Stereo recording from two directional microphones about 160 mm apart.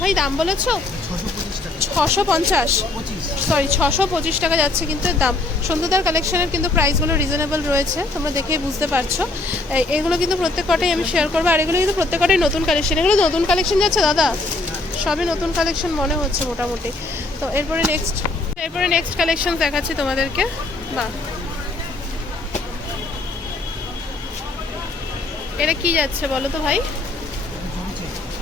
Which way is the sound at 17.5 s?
15° right (ahead or behind).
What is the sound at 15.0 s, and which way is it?
Speech, 5° right (ahead or behind).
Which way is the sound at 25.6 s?
10° right (ahead or behind).